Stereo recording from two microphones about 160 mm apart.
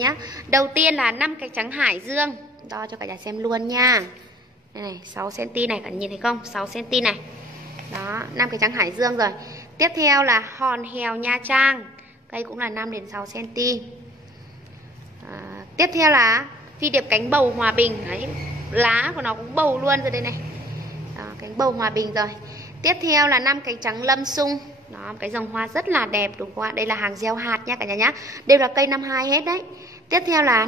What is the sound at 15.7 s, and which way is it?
A woman's voice, 20° right (ahead or behind).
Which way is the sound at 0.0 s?
25° right (ahead or behind).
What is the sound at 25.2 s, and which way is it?
A woman's voice, 10° right (ahead or behind).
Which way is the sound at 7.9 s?
15° right (ahead or behind).